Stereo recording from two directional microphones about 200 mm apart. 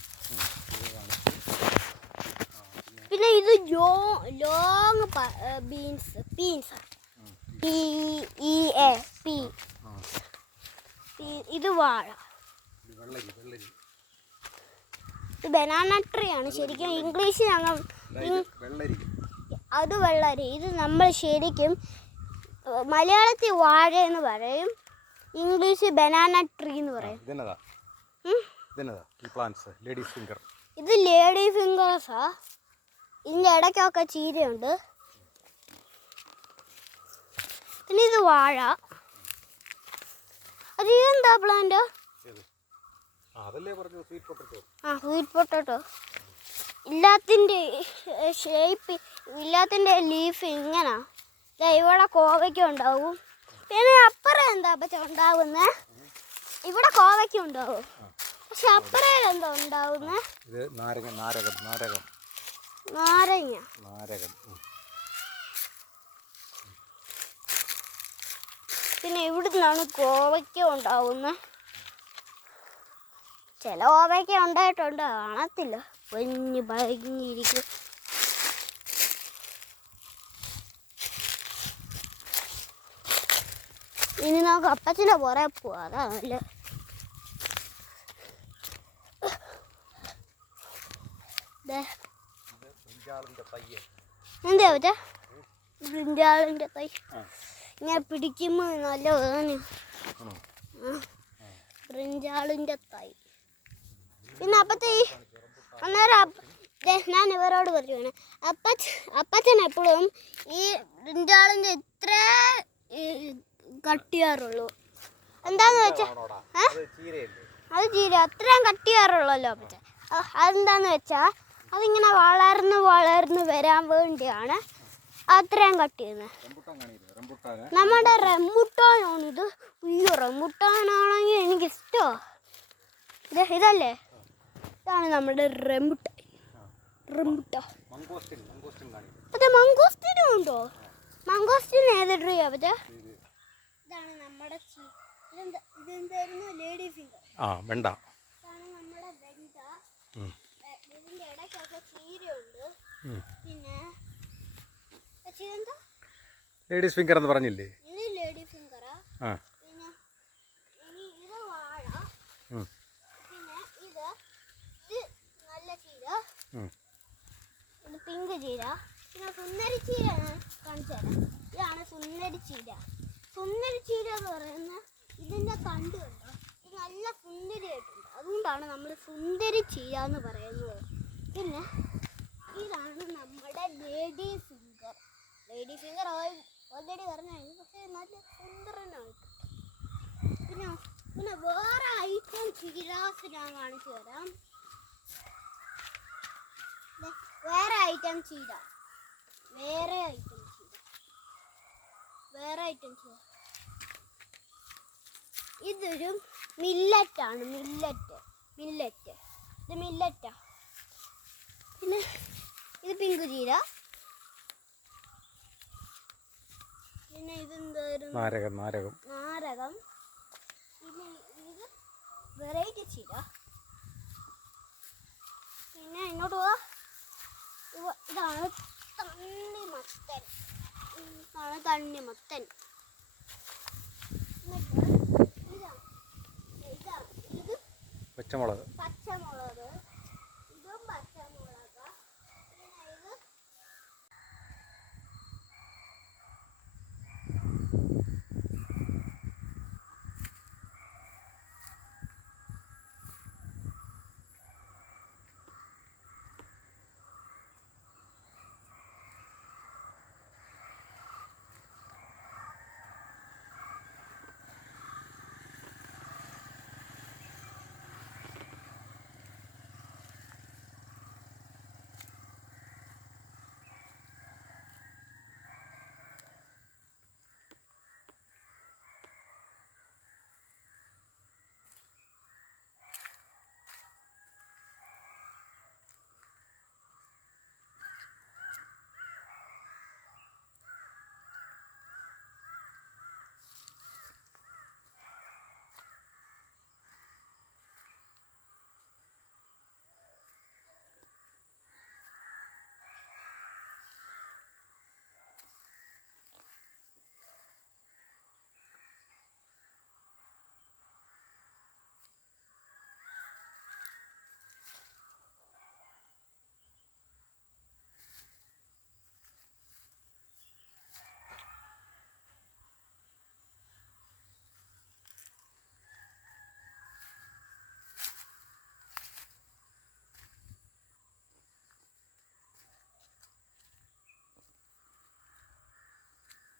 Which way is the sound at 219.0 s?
15° left (ahead or behind).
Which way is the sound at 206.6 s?
30° left (ahead or behind).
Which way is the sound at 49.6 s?
10° left (ahead or behind).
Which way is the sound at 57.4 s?
Centre (ahead or behind).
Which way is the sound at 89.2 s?
20° left (ahead or behind).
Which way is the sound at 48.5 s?
20° left (ahead or behind).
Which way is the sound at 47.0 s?
10° left (ahead or behind).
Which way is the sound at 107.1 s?
10° left (ahead or behind).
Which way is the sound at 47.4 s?
25° left (ahead or behind).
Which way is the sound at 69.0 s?
5° left (ahead or behind).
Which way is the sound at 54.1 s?
20° left (ahead or behind).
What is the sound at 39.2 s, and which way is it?
Biting, 40° left (ahead or behind).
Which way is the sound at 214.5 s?
55° left (ahead or behind).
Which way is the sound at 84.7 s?
25° left (ahead or behind).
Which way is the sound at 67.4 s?
50° left (ahead or behind).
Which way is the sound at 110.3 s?
40° left (ahead or behind).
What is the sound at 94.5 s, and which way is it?
Speech, 5° right (ahead or behind).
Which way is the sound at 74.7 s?
Centre (ahead or behind).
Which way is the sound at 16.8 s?
5° left (ahead or behind).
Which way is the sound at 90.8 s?
55° left (ahead or behind).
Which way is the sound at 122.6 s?
5° right (ahead or behind).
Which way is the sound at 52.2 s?
10° left (ahead or behind).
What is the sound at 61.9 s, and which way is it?
Crumpling, 35° left (ahead or behind).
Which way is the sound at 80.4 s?
25° left (ahead or behind).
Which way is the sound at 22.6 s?
15° left (ahead or behind).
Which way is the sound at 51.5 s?
25° left (ahead or behind).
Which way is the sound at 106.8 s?
20° left (ahead or behind).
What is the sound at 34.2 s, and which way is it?
Speech, 10° right (ahead or behind).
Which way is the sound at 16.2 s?
20° left (ahead or behind).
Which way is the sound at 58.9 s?
30° left (ahead or behind).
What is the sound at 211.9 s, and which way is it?
A child's voice, 30° left (ahead or behind).